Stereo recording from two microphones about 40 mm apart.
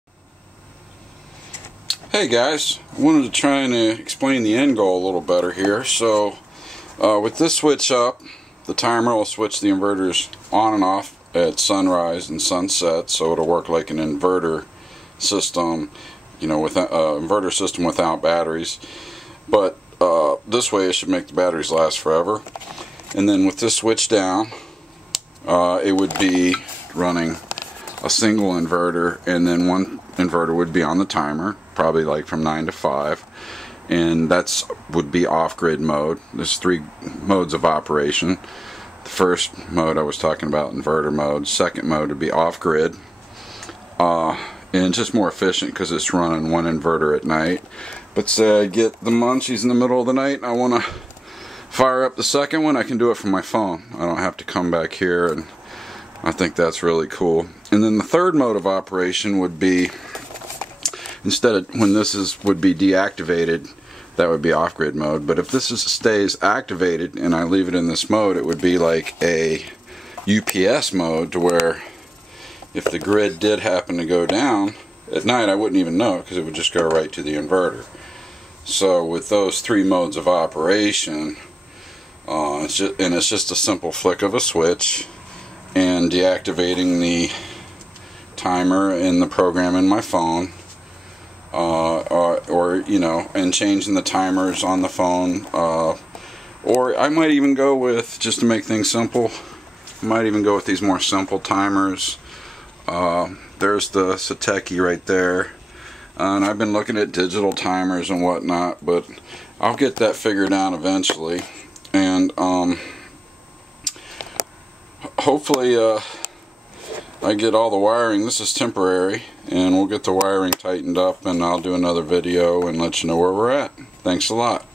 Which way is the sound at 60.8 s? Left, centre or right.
Centre.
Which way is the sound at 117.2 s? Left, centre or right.
Centre.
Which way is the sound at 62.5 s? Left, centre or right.
Centre.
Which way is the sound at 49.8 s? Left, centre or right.
Centre.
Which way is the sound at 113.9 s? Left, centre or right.
Centre.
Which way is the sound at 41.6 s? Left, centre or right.
Centre.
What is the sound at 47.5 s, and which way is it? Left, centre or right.
Speech, left.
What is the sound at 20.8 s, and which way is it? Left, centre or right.
Speech, centre.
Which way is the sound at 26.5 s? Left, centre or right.
Centre.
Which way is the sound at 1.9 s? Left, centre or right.
Centre.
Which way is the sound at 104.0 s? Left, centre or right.
Centre.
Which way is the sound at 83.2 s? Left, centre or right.
Centre.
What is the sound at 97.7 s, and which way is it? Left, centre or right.
Speech, centre.